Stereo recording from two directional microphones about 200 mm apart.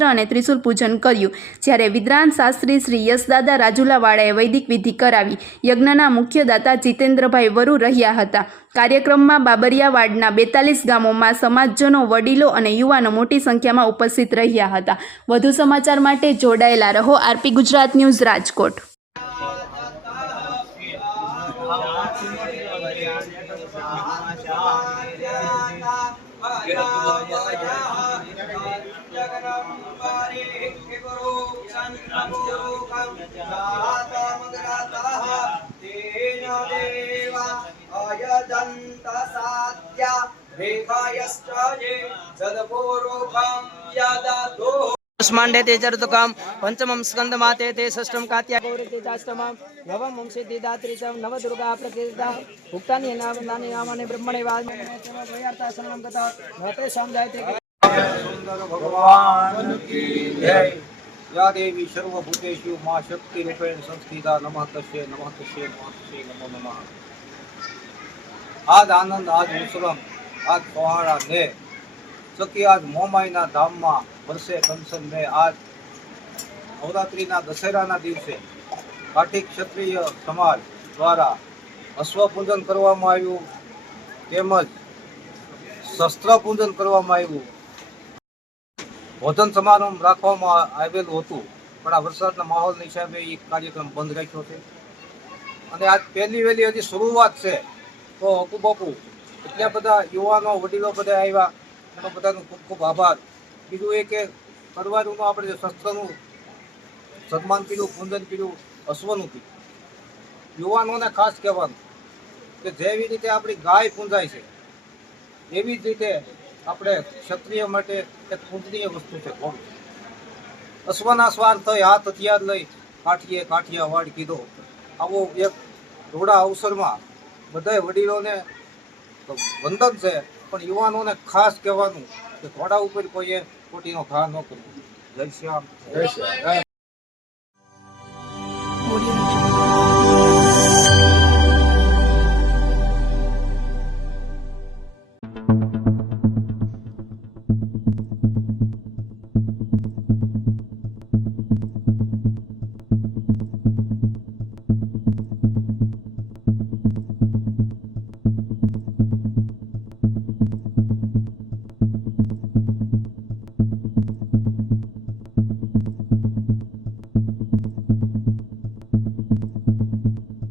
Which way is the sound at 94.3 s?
10° right (ahead or behind).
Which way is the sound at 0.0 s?
15° right (ahead or behind).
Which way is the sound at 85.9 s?
20° right (ahead or behind).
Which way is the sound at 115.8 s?
25° right (ahead or behind).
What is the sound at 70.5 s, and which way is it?
Speech, 25° right (ahead or behind).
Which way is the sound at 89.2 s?
20° right (ahead or behind).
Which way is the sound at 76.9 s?
15° right (ahead or behind).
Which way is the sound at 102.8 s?
25° right (ahead or behind).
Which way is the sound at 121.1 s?
25° right (ahead or behind).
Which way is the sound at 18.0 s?
5° right (ahead or behind).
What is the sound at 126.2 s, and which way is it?
Speech, 25° right (ahead or behind).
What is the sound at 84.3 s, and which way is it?
Speech, 25° right (ahead or behind).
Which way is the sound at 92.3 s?
20° right (ahead or behind).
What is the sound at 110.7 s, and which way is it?
Speech, 30° right (ahead or behind).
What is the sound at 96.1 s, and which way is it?
Speech, 25° right (ahead or behind).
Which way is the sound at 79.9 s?
15° right (ahead or behind).